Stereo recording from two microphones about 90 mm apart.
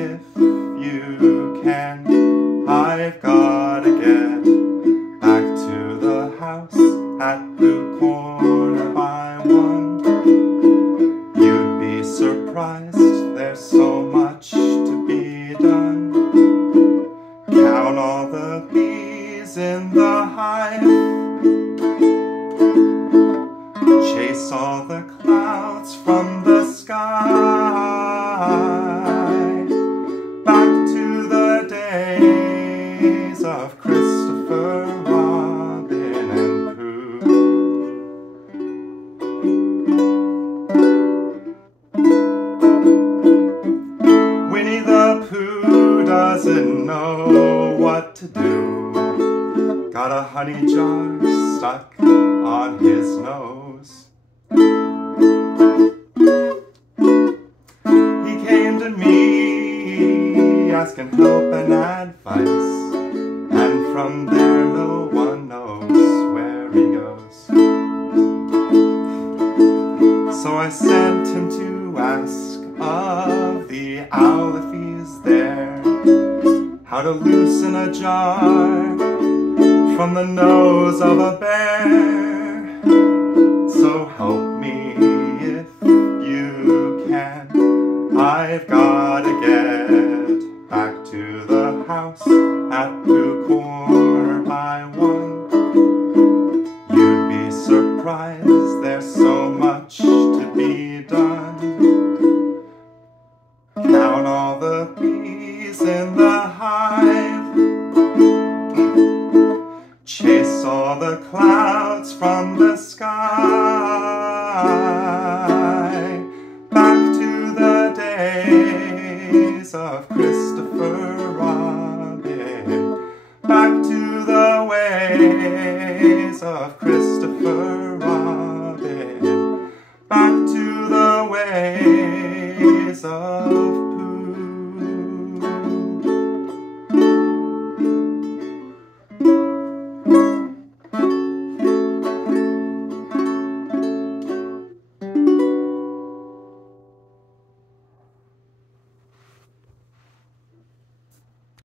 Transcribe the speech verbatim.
If you can, I've gotta get back to the house at the corner by one. You'd be surprised, there's so much to be done. Count all the bees in the hive, chase all the clouds from the sky. Back to the days of Christopher Robin and Pooh. Winnie the Pooh doesn't know what to do. Got a honey jar stuck on his nose. He came to me asking help and advice, and from there no one knows where he goes. So I sent him to ask of the owl if he's there, how to loosen a jar from the nose of a bear. So help me if you can, I've gotta get back to the house at the corner by one. You'd be surprised, there's so much to be done. Count all the bees in the hive, chase all the clouds from the sky. Back to the days of Christopher Robin. Back to the ways of Christopher Robin. Back to the ways of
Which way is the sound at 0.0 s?
Centre (ahead or behind).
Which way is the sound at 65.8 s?
Centre (ahead or behind).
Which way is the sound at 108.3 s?
5° left (ahead or behind).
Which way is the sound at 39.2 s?
5° left (ahead or behind).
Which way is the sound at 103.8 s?
Centre (ahead or behind).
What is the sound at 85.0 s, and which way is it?
Music, centre (ahead or behind).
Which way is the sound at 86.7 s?
Centre (ahead or behind).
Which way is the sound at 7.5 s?
5° left (ahead or behind).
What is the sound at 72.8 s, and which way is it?
Music, centre (ahead or behind).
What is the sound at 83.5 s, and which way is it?
Music, 20° right (ahead or behind).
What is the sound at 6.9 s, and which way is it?
Music, 20° left (ahead or behind).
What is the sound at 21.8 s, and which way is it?
Music, centre (ahead or behind).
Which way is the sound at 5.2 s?
5° right (ahead or behind).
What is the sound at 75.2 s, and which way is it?
Music, centre (ahead or behind).